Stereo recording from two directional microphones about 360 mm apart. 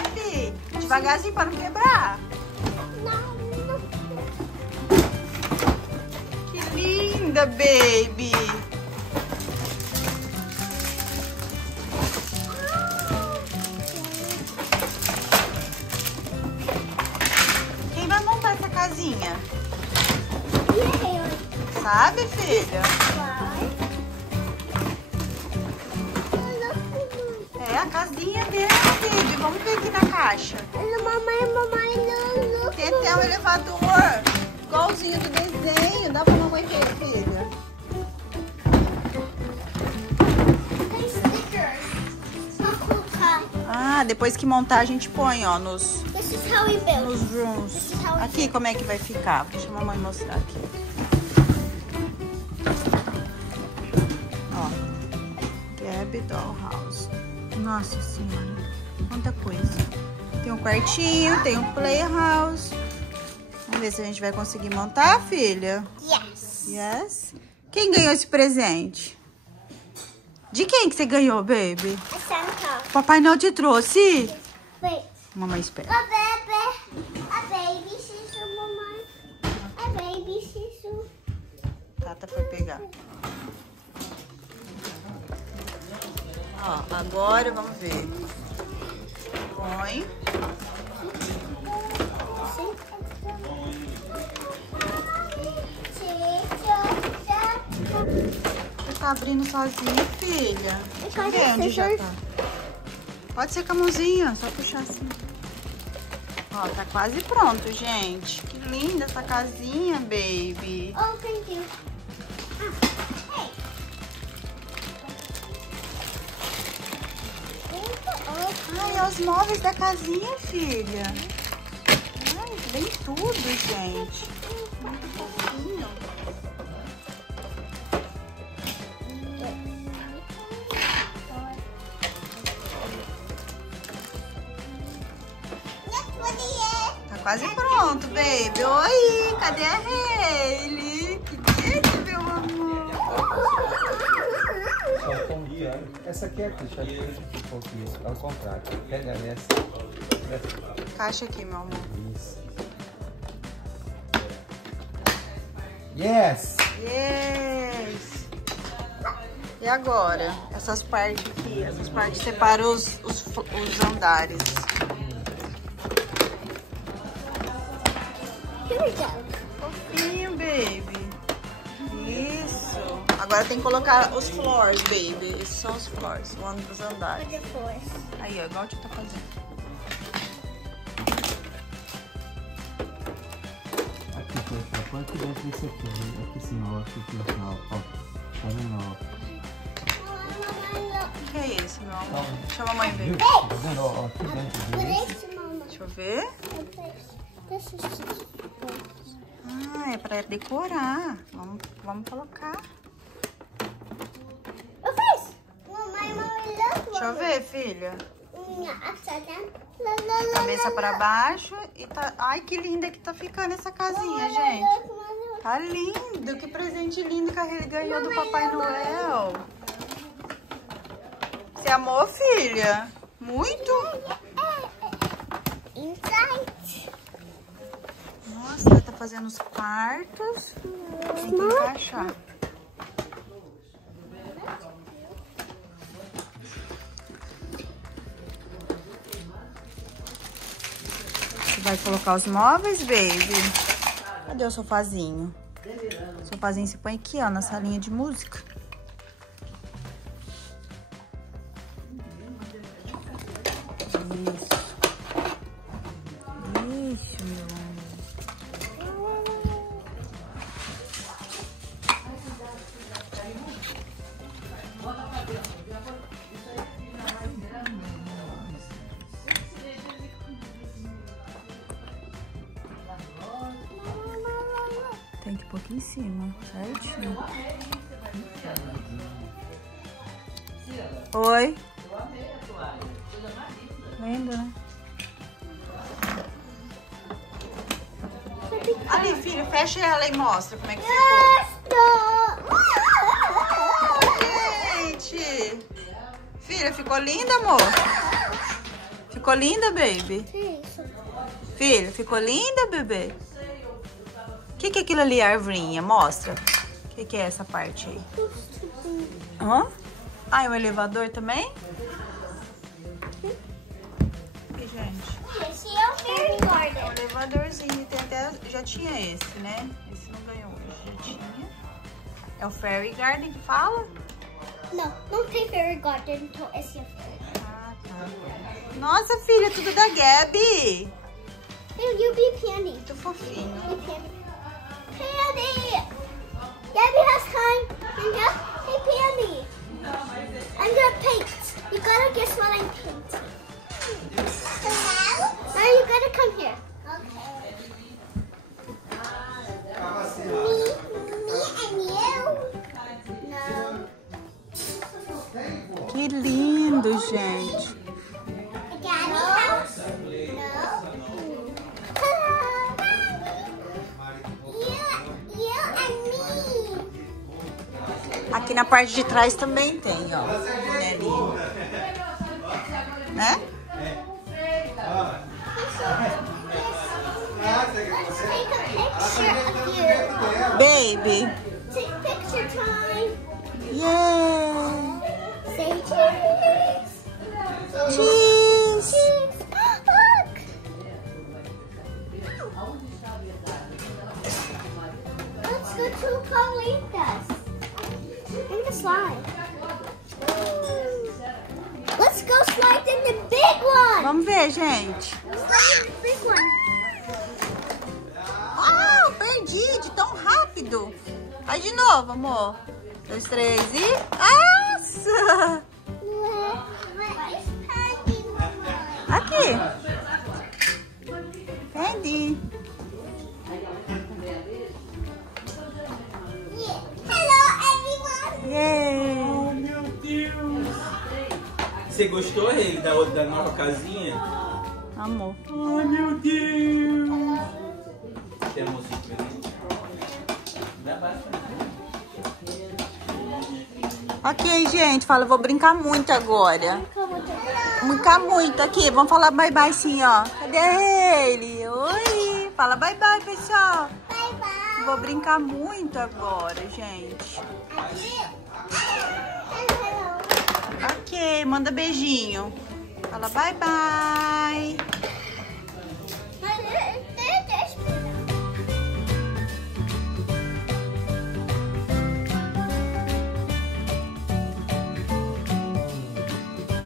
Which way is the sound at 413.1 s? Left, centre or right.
Centre.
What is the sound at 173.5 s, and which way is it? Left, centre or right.
Speech, centre.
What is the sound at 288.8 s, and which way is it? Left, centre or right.
A woman's voice, centre.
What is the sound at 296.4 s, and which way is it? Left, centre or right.
A woman's voice, centre.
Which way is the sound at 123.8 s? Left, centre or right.
Centre.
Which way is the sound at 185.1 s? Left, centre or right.
Centre.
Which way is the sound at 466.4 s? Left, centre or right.
Right.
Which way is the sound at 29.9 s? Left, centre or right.
Centre.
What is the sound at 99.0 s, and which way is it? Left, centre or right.
A woman's voice, centre.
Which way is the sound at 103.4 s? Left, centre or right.
Centre.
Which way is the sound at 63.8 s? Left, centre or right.
Centre.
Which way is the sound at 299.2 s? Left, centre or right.
Centre.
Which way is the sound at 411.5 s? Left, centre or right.
Centre.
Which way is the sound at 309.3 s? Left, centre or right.
Centre.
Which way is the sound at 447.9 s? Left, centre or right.
Centre.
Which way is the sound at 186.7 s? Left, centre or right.
Centre.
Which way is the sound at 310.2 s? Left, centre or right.
Centre.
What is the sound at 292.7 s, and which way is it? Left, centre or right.
Emergency vehicle, centre.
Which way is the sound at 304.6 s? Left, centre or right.
Centre.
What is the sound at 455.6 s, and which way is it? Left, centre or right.
A child's voice, centre.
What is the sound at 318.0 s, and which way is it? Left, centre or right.
Chopping, centre.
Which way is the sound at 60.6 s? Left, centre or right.
Centre.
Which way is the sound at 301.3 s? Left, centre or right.
Centre.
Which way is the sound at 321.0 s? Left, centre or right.
Centre.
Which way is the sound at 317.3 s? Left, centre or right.
Centre.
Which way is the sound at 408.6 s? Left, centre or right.
Centre.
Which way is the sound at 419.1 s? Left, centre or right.
Centre.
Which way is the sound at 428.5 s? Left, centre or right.
Centre.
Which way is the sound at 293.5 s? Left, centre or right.
Centre.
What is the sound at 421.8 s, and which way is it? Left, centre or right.
Music, centre.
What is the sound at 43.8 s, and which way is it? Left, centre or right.
Speech, centre.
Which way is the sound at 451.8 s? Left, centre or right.
Centre.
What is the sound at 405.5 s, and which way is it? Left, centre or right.
Children playing, centre.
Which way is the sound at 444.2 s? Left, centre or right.
Centre.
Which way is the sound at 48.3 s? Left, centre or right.
Centre.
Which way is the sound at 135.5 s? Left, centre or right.
Centre.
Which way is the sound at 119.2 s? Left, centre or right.
Centre.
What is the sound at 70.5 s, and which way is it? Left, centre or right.
A child's voice, centre.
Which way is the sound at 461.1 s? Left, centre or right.
Centre.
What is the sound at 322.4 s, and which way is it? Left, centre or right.
A woman's voice, centre.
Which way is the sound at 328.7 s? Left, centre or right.
Centre.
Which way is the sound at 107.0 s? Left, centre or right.
Centre.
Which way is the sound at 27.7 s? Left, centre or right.
Centre.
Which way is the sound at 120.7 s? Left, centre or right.
Right.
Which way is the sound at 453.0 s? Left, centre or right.
Centre.